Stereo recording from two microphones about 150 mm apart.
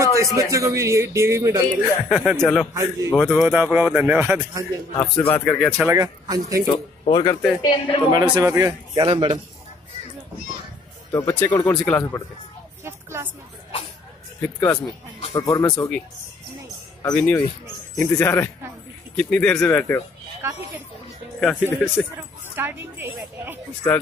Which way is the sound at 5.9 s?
25° right (ahead or behind).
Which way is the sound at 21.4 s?
10° left (ahead or behind).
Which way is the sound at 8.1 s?
25° right (ahead or behind).